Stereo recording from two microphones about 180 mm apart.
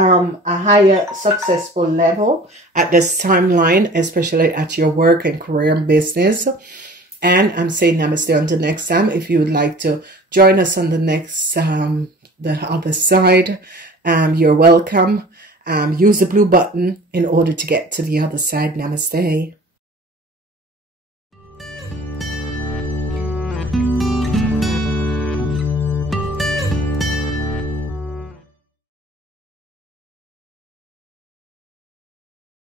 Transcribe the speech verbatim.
um, a higher successful level at this timeline, especially at your work and career and business. And I'm saying namaste until next time. If you would like to join us on the next, um, the other side, um, you're welcome. Um, use the blue button in order to get to the other side. Namaste.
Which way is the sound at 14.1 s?
55° right (ahead or behind).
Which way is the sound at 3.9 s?
60° right (ahead or behind).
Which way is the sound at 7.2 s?
70° right (ahead or behind).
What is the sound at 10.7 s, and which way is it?
Speech, 65° right (ahead or behind).